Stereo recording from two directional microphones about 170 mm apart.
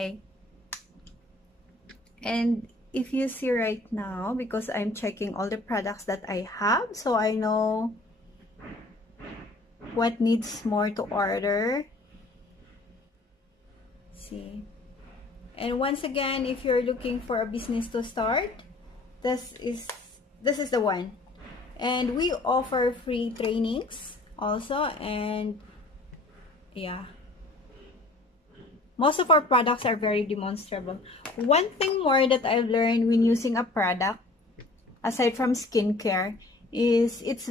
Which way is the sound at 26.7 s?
30° left (ahead or behind).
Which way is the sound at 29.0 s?
30° left (ahead or behind).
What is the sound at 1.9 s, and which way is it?
A woman's voice, 5° left (ahead or behind).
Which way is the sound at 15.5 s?
30° left (ahead or behind).